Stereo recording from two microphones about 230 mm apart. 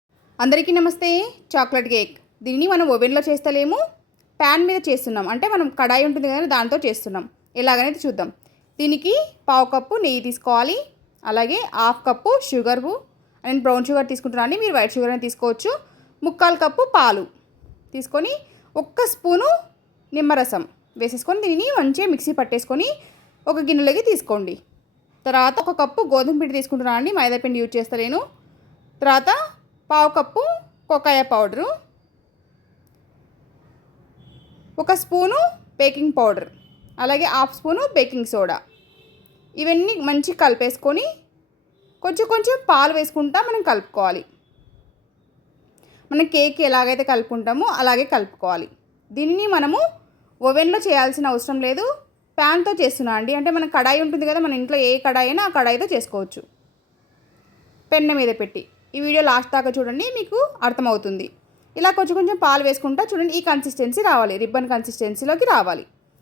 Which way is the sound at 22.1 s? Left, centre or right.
Centre.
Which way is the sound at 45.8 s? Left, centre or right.
Centre.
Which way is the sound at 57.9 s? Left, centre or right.
Centre.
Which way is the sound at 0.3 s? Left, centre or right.
Centre.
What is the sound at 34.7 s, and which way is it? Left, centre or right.
A woman's voice, centre.